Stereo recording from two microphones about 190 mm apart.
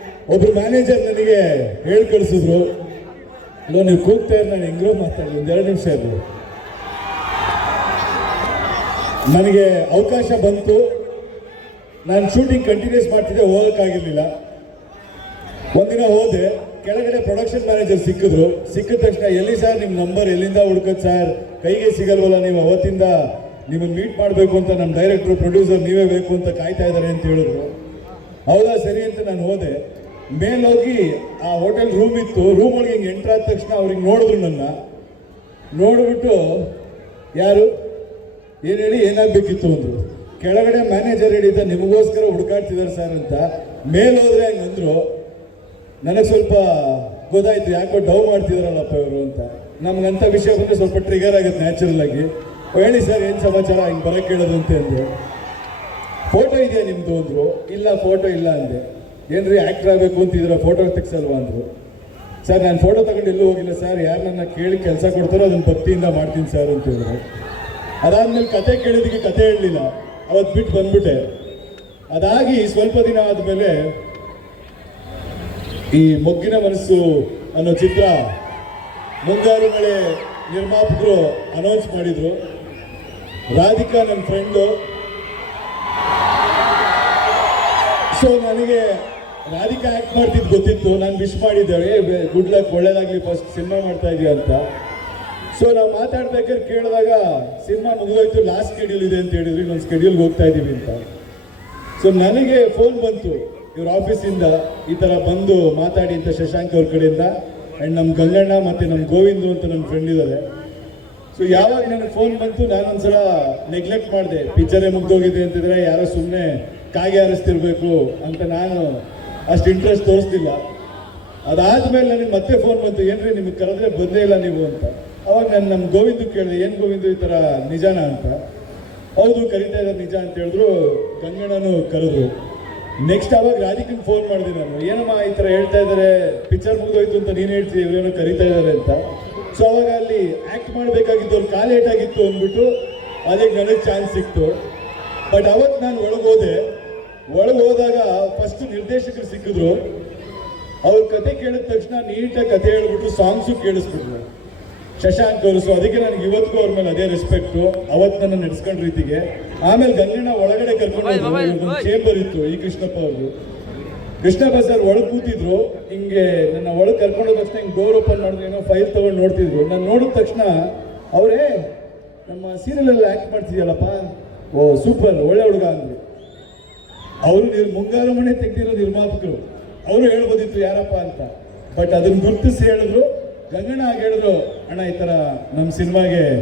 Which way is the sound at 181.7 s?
65° left (ahead or behind).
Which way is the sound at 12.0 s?
65° left (ahead or behind).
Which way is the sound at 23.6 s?
65° left (ahead or behind).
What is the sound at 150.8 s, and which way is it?
A man's voice, 80° left.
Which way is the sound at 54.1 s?
65° left (ahead or behind).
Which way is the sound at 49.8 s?
65° left (ahead or behind).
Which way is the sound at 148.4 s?
75° left (ahead or behind).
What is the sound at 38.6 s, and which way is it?
A man's voice, 65° left (ahead or behind).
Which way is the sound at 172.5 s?
70° left (ahead or behind).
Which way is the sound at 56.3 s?
65° left (ahead or behind).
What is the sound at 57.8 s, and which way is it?
A man's voice, 65° left (ahead or behind).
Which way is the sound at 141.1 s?
80° left.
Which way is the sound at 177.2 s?
65° left (ahead or behind).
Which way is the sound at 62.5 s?
65° left (ahead or behind).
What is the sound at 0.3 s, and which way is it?
A man's voice, 60° left (ahead or behind).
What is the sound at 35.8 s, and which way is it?
A man's voice, 65° left (ahead or behind).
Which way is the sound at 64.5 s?
65° left (ahead or behind).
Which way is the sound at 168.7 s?
65° left (ahead or behind).